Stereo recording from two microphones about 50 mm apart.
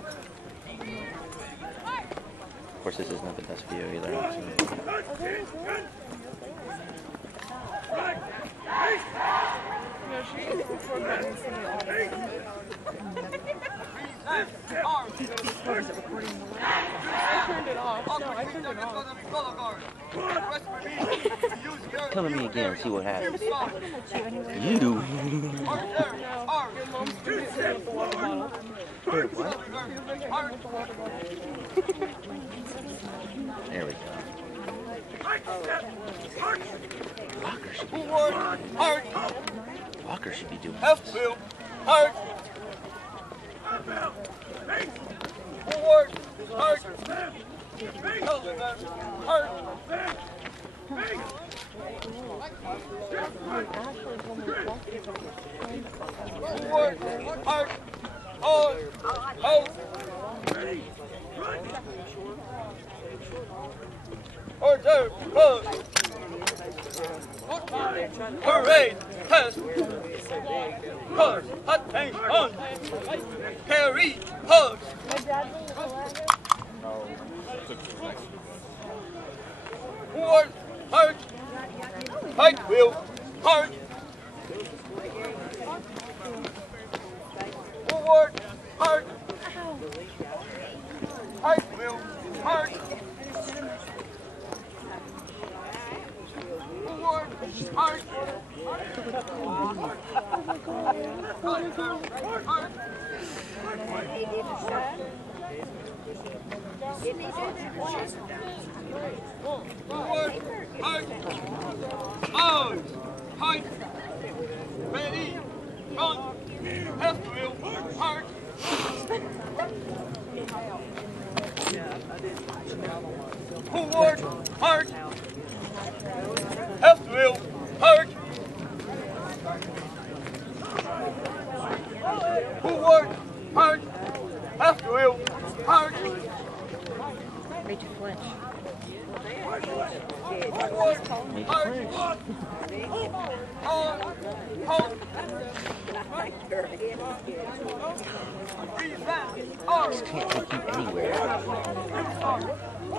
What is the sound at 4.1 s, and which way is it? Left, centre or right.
Speech, right.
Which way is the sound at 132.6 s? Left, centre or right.
Centre.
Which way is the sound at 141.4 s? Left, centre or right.
Centre.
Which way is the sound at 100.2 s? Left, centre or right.
Left.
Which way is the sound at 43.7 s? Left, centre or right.
Right.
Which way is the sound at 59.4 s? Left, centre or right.
Centre.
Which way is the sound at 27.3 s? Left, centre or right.
Right.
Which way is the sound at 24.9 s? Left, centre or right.
Right.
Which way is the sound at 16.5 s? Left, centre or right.
Right.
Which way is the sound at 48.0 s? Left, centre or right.
Right.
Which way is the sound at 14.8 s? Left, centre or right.
Right.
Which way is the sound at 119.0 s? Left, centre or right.
Right.